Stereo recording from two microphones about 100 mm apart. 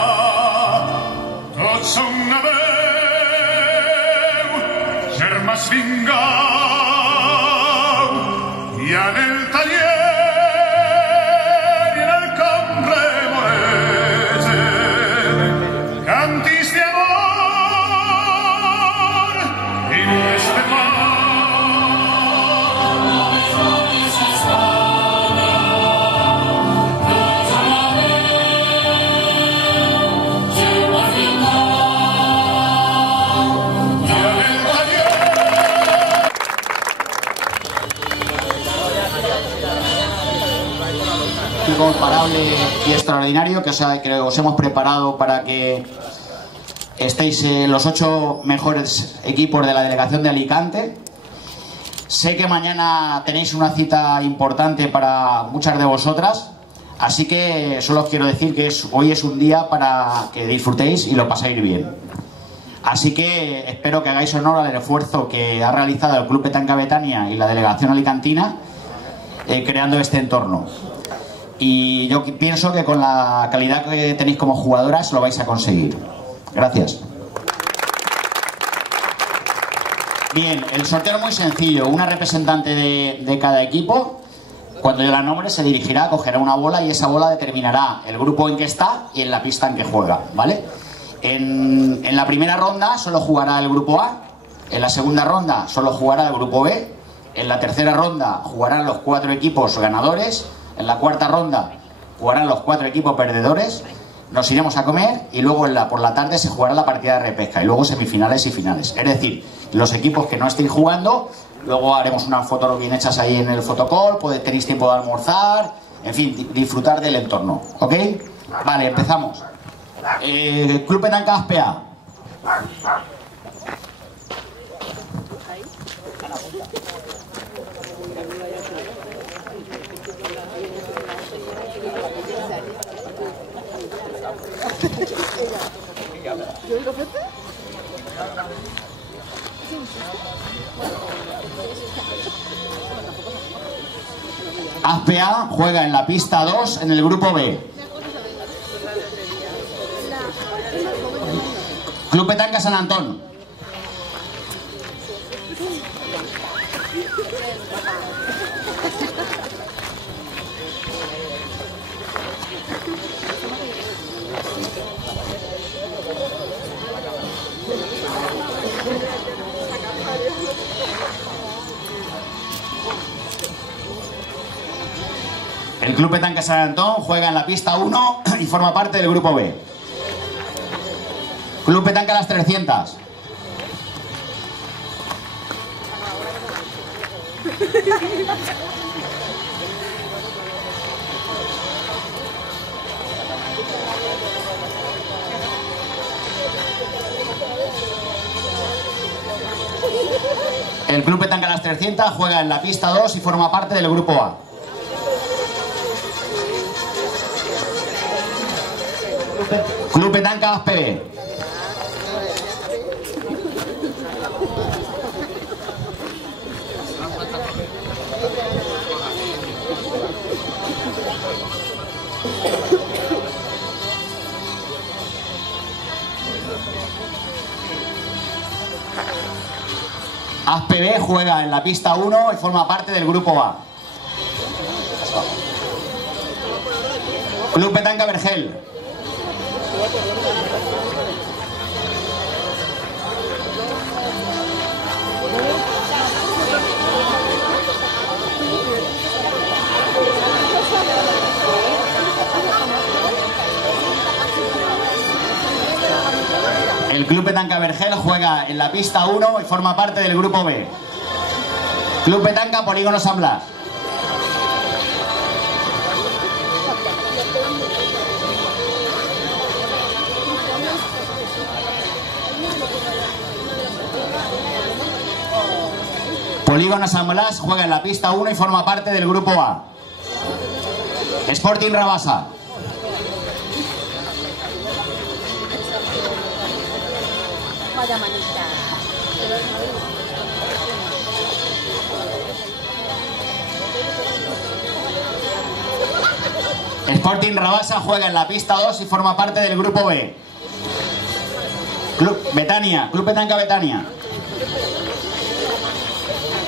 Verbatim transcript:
Tots som una veu, germans vingueu, i en el taller i en el camp remoregen cantis d'amor i d'este mar. Comparable y extraordinario que, sea, que os hemos preparado para que estéis eh, los ocho mejores equipos de la delegación de Alicante. Sé que mañana tenéis una cita importante para muchas de vosotras, así que solo os quiero decir que es, hoy es un día para que disfrutéis y lo paséis bien. Así que espero que hagáis honor al esfuerzo que ha realizado el Club Petanca Betania y la delegación alicantina eh, creando este entorno. Y yo pienso que con la calidad que tenéis como jugadoras lo vais a conseguir. Gracias. Bien, el sorteo es muy sencillo. Una representante de, de cada equipo, cuando yo la nombre, se dirigirá, cogerá una bola y esa bola determinará el grupo en que está y en la pista en que juega, ¿vale? En, en la primera ronda solo jugará el grupo A, en la segunda ronda solo jugará el grupo B, en la tercera ronda jugarán los cuatro equipos ganadores. En la cuarta ronda jugarán los cuatro equipos perdedores, nos iremos a comer y luego en la, por la tarde se jugará la partida de repesca y luego semifinales y finales. Es decir, los equipos que no estén jugando, luego haremos unas fotos bien hechas ahí en el fotocall, podéis, tenéis tiempo de almorzar, en fin, disfrutar del entorno, ¿ok? Vale, empezamos. Eh, Club Petanca Aspea. Aspea juega en la pista dos en el grupo B. Club Petanca San Antón. El Club Petanca San Antón juega en la pista uno y forma parte del grupo B. Club Petanca Las trescientas. El Club Petanca Las trescientas juega en la pista dos y forma parte del grupo A. Club Petanca Las P B. A S P B juega en la pista uno y forma parte del grupo A. Club Petanca Vergel. El Club Petanca Vergel juega en la pista uno y forma parte del grupo B. Club Petanca Polígono San Blas. Polígono San Blas juega en la pista uno y forma parte del grupo A. Sporting Rabasa. Vaya manita. Sporting Rabasa juega en la pista dos y forma parte del grupo B. Club Betania, Club Petanca Betania.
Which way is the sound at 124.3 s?
55° right (ahead or behind).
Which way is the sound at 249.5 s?
40° left (ahead or behind).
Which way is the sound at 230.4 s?
40° left (ahead or behind).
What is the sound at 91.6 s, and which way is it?
Speech, 40° left (ahead or behind).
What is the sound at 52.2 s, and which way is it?
Speech, 40° left (ahead or behind).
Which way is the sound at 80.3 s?
40° left (ahead or behind).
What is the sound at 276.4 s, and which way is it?
A man's voice, 35° left (ahead or behind).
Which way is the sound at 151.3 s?
40° left (ahead or behind).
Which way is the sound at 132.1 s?
60° right (ahead or behind).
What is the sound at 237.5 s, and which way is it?
A man's voice, 40° left (ahead or behind).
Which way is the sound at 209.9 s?
40° left (ahead or behind).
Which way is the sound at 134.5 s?
40° left (ahead or behind).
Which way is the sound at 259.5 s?
35° left (ahead or behind).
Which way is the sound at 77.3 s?
35° right (ahead or behind).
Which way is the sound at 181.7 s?
35° left (ahead or behind).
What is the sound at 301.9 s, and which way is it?
Speech, 40° left (ahead or behind).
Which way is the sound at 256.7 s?
40° left (ahead or behind).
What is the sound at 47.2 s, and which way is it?
Speech, 35° left (ahead or behind).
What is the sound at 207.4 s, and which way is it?
Music, 35° left (ahead or behind).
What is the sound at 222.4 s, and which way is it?
Music, 70° right (ahead or behind).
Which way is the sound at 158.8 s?
35° right (ahead or behind).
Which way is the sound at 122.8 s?
65° left (ahead or behind).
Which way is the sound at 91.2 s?
40° left (ahead or behind).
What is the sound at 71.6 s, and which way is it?
Speech, 40° left (ahead or behind).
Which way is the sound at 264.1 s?
35° left (ahead or behind).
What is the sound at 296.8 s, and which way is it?
Speech, 40° left (ahead or behind).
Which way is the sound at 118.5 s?
40° left (ahead or behind).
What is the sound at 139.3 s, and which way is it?
Speech, 35° left (ahead or behind).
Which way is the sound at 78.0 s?
55° right (ahead or behind).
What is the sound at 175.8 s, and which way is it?
A man's voice, 40° left (ahead or behind).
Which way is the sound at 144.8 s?
40° left (ahead or behind).